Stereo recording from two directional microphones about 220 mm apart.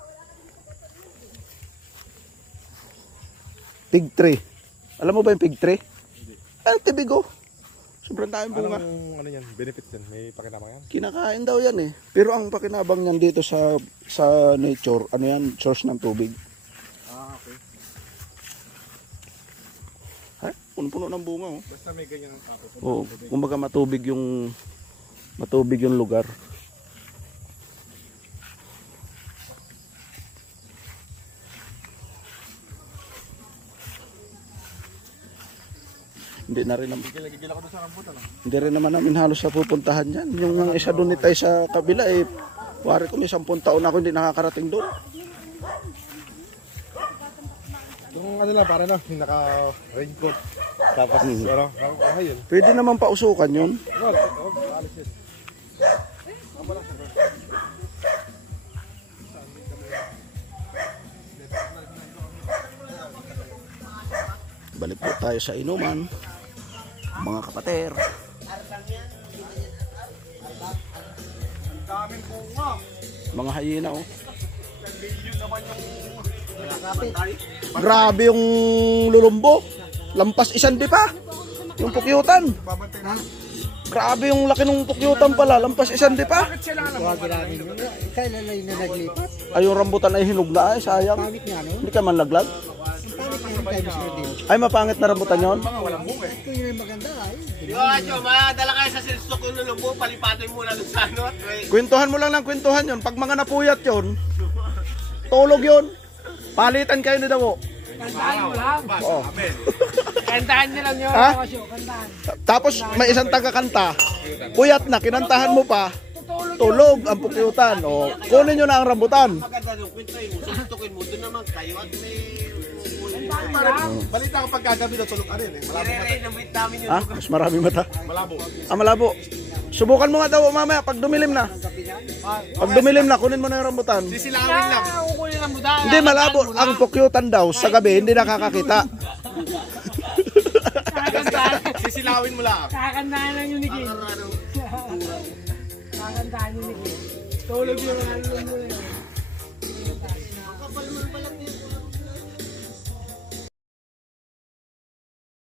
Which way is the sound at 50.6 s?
50° left (ahead or behind).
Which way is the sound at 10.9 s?
25° right (ahead or behind).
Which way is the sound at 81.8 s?
5° right (ahead or behind).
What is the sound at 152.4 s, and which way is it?
Music, 55° right (ahead or behind).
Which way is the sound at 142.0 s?
40° left (ahead or behind).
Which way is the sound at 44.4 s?
20° right (ahead or behind).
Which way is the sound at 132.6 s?
10° right (ahead or behind).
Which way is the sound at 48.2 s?
45° left (ahead or behind).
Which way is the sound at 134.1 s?
45° left (ahead or behind).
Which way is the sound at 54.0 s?
45° left (ahead or behind).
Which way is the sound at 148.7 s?
10° right (ahead or behind).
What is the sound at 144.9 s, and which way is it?
Music, 45° left (ahead or behind).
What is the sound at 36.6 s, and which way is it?
Speech, 20° right (ahead or behind).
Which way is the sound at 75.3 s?
25° right (ahead or behind).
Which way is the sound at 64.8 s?
20° right (ahead or behind).